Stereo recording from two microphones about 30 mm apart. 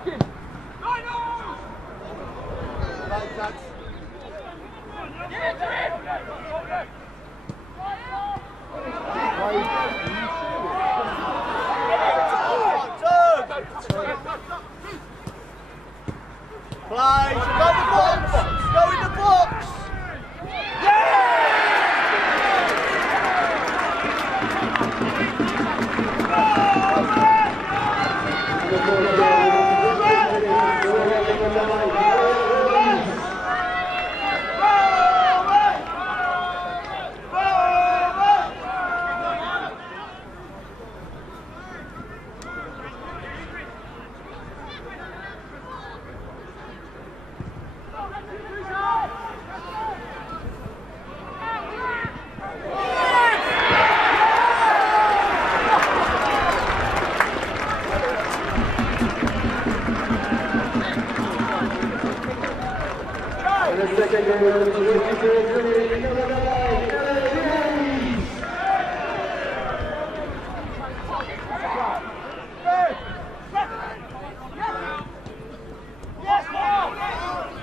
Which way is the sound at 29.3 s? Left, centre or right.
Centre.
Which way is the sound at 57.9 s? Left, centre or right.
Centre.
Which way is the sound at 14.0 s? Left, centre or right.
Centre.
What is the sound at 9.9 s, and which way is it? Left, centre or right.
Run, centre.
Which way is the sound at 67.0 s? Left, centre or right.
Centre.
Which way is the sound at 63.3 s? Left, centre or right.
Centre.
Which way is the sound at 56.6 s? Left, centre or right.
Centre.